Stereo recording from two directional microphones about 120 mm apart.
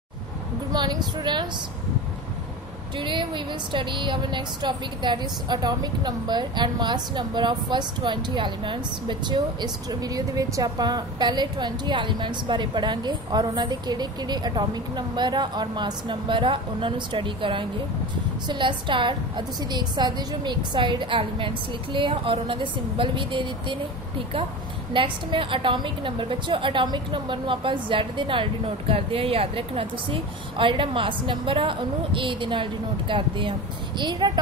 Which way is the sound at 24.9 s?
45° right (ahead or behind).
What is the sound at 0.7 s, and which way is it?
A woman's voice, 35° right (ahead or behind).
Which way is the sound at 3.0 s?
40° right (ahead or behind).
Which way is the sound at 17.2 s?
45° right (ahead or behind).